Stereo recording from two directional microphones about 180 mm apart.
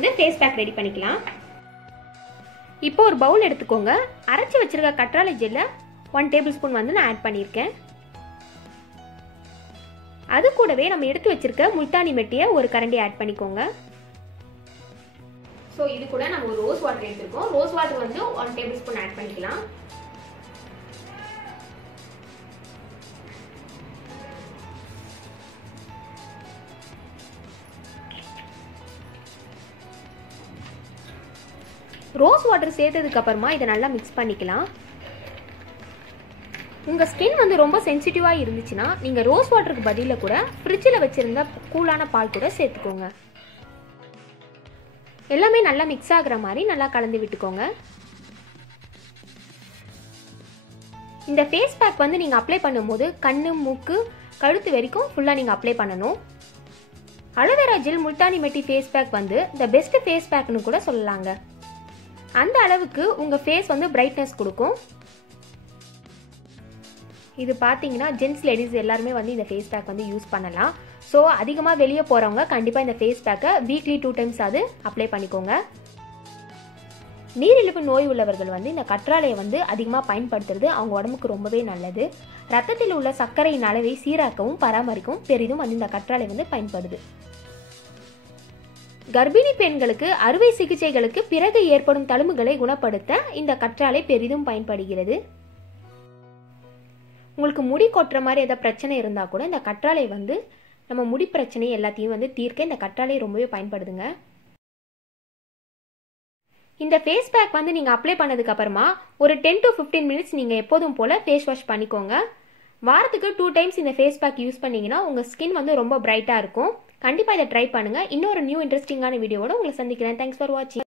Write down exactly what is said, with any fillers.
Face bag ready பண்ணிக்கலாம். இப்போ ஒரு பவுல் எடுத்துக்கோங்க. அரைச்சி வச்சிருக்க கற்றாழை ஜெல்லை ஒன் டேபிள் ஸ்பூன் வந்து நான் ஆட் பண்ணியிருக்கேன். அது கூடவே நம்ம எடுத்து வச்சிருக்க முல்தானி மெட்டியை ஒரு கரண்டி ஆட் பண்ணிக்கோங்க. ஸோ இது கூட நம்ம ஒரு ரோஸ் வாட்டர் எடுத்துருக்கோம். ரோஸ் வாட்டர் வந்து ஒன் டேபிள் ஸ்பூன் ஆட் பண்ணிக்கலாம். ரோஸ் வாட்டர் சேர்த்ததுக்கு அப்புறமா இதை நல்லா மிக்ஸ் பண்ணிக்கலாம். உங்கள் ஸ்கின் வந்து ரொம்ப சென்சிட்டிவாக இருந்துச்சுன்னா நீங்கள் ரோஸ் வாட்டருக்கு பதிலில் கூட ஃப்ரிட்ஜில் வச்சுருந்த கூலான பால் கூட சேர்த்துக்கோங்க. எல்லாமே நல்லா மிக்ஸ் ஆகிற மாதிரி நல்லா கலந்து விட்டுக்கோங்க. இந்த ஃபேஸ் பேக் வந்து நீங்கள் அப்ளை பண்ணும்போது கண்ணு மூக்கு கழுத்து வரைக்கும் ஃபுல்லாக நீங்கள் அப்ளை பண்ணணும். அலோவேரா ஜெல் முல்தானி மெட்டி ஃபேஸ் பேக் வந்து த பெஸ்ட் ஃபேஸ் பேக்னு கூட சொல்லலாங்க. அந்த அளவுக்கு உங்கள் ஃபேஸ் வந்து பிரைட்னஸ் கொடுக்கும். இது பார்த்தீங்கன்னா ஜென்ட்ஸ் லேடிஸ் எல்லாருமே வந்து இந்த ஃபேஸ் பேக் வந்து யூஸ் பண்ணலாம். ஸோ அதிகமாக வெளியே போகிறவங்க கண்டிப்பாக இந்த ஃபேஸ் பேக்கை வீக்லி டூ டைம்ஸ் அது அப்ளை பண்ணிக்கோங்க. நீரிழிவு நோய் உள்ளவர்கள் வந்து இந்த கற்றாழையை வந்து அதிகமாக பயன்படுத்துறது அவங்க உடம்புக்கு ரொம்பவே நல்லது. ரத்தத்தில் உள்ள சர்க்கரையின் அளவை சீராக்கவும் பராமரிக்கவும் பெரிதும் வந்து இந்த கற்றாழை வந்து பயன்படுது. கர்ப்பிணி பெண்களுக்கு அறுவை சிகிச்சைகளுக்கு பிறகு ஏற்படும் தழும்புகளை குணப்படுத்த இந்த கற்றாழை பெரிதும் பயன்படுகிறது. உங்களுக்கு முடி கொட்டுற மாதிரி ஏதாவது பிரச்சனை இருந்தால் கூட இந்த கற்றாழை வந்து நம்ம முடி பிரச்சனை எல்லாத்தையும் வந்து தீர்க்க இந்த கற்றாழை ரொம்பவே பயன்படுதுங்க. இந்த ஃபேஸ் பேக் வந்து நீங்கள் அப்ளை பண்ணதுக்கு அப்புறமா ஒரு டென் டு ஃபிஃப்டீன் மினிட்ஸ் நீங்கள் எப்போதும் போல் ஃபேஸ் வாஷ் பண்ணிக்கோங்க. வாரத்துக்கு டூ டைம்ஸ் இந்த ஃபேஸ் பேக் யூஸ் பண்ணிங்கன்னா உங்கள் ஸ்கின் வந்து ரொம்ப பிரைட்டாக இருக்கும். கண்டிப்பாக இதை ட்ரை பண்ணுங்கள். இன்னொரு நியூ இன்ட்ரெஸ்டிங்கான வீடியோவோட உங்களை சந்திக்கிறேன். தேங்க்ஸ் ஃபார் வாட்சிங்.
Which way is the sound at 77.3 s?
35° left (ahead or behind).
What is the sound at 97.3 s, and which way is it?
Speech, 40° left (ahead or behind).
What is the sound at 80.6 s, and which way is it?
Speech, 40° left (ahead or behind).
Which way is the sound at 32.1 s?
45° left (ahead or behind).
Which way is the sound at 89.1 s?
45° left (ahead or behind).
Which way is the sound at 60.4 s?
40° left (ahead or behind).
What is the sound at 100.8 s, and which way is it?
A woman's voice, 35° left (ahead or behind).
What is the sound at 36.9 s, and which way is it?
A woman's voice, 55° left (ahead or behind).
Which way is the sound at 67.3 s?
40° left (ahead or behind).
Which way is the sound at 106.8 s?
45° left (ahead or behind).